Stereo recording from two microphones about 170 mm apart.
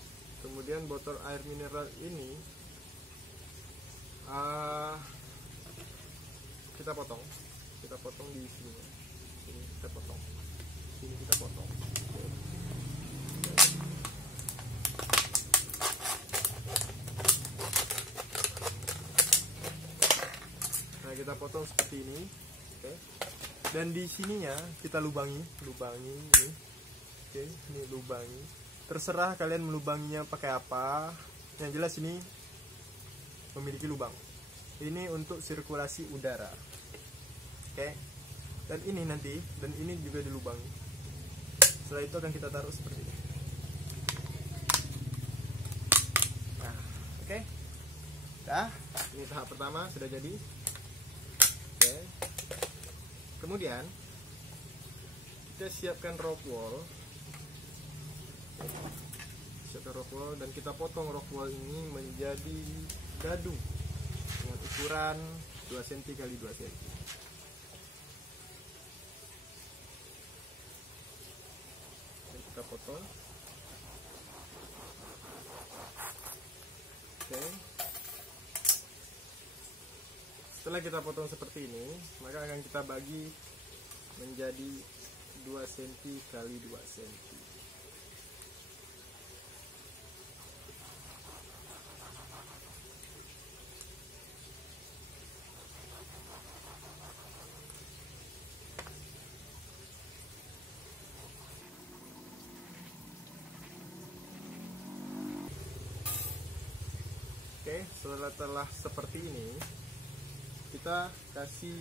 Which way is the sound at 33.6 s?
15° right (ahead or behind).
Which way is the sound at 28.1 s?
15° right (ahead or behind).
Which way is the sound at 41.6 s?
15° right (ahead or behind).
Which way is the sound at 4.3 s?
10° right (ahead or behind).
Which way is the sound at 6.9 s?
15° right (ahead or behind).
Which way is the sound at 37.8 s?
15° right (ahead or behind).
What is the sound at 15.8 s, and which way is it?
Typewriter, centre (ahead or behind).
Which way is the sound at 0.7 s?
10° right (ahead or behind).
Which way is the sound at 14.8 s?
Centre (ahead or behind).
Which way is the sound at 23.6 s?
10° right (ahead or behind).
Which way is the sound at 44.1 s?
15° right (ahead or behind).